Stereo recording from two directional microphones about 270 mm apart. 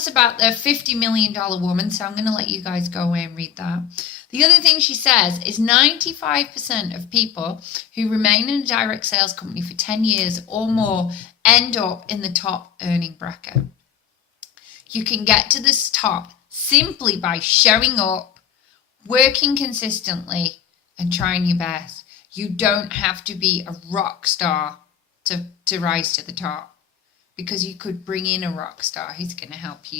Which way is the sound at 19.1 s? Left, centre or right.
Centre.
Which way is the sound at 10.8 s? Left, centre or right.
Centre.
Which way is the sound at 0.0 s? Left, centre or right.
Centre.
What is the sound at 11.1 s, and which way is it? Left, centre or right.
A woman's voice, centre.